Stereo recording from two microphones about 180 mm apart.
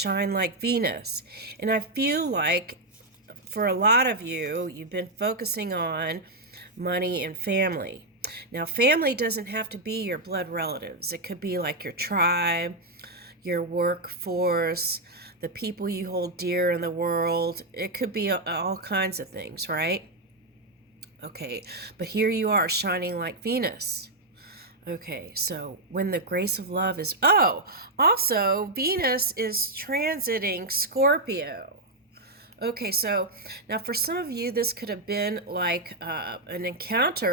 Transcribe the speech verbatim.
shine like Venus. And I feel like for a lot of you, you've been focusing on money and family. Now, family doesn't have to be your blood relatives. It could be like your tribe, your workforce, the people you hold dear in the world. It could be all kinds of things, right? Okay, but here you are shining like Venus. Okay, so when the grace of love is... Oh, also, Venus is transiting Scorpio. Okay, so now for some of you, this could have been like uh, an encounter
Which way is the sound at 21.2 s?
60° right (ahead or behind).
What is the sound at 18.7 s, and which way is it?
Speech, 60° right (ahead or behind).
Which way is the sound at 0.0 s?
65° right (ahead or behind).